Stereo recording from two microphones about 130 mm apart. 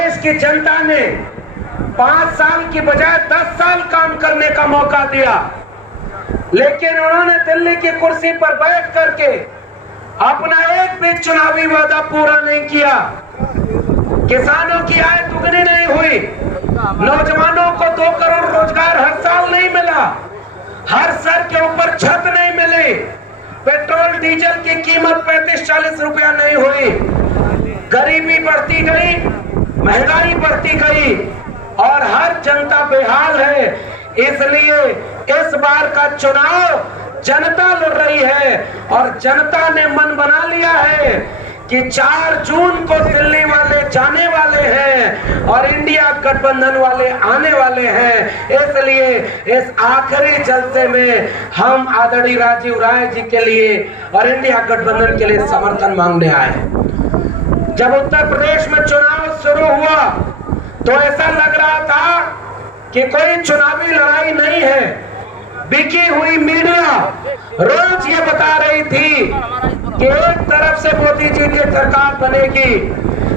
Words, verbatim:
देश की जनता ने पांच साल की बजाय दस साल काम करने का मौका दिया, लेकिन उन्होंने दिल्ली की कुर्सी पर बैठ करके अपना एक भी चुनावी वादा पूरा नहीं किया। किसानों की आय दुगनी नहीं हुई, नौजवानों को दो करोड़ रोजगार हर साल नहीं मिला, हर सर के ऊपर छत नहीं मिली, पेट्रोल डीजल की कीमत पैंतीस चालीस रुपया नहीं हुई, गरीबी बढ़ती गई, महंगाई बढ़ती गई और हर जनता बेहाल है। इसलिए इस बार का चुनाव जनता लड़ रही है और जनता ने मन बना लिया है कि चार जून को दिल्ली वाले जाने वाले हैं और इंडिया गठबंधन वाले आने वाले हैं। इसलिए इस आखिरी जलसे में हम आदरणीय राजीव राय जी के लिए और इंडिया गठबंधन के लिए समर्थन मांगने आए। जब उत्तर प्रदेश में चुनाव शुरू हुआ तो ऐसा लग रहा था कि कोई चुनावी लड़ाई नहीं है। बिकी हुई मीडिया रोज ये बता रही थी कि एक तरफ से मोदी जी की सरकार बनेगी,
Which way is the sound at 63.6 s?
55° right (ahead or behind).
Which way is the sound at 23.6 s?
60° right (ahead or behind).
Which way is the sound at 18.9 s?
60° right (ahead or behind).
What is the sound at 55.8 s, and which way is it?
A man's voice, 15° right (ahead or behind).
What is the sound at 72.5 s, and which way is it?
A man's voice, 60° right (ahead or behind).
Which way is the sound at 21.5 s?
60° right (ahead or behind).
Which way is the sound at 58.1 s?
60° right (ahead or behind).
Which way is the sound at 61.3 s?
55° right (ahead or behind).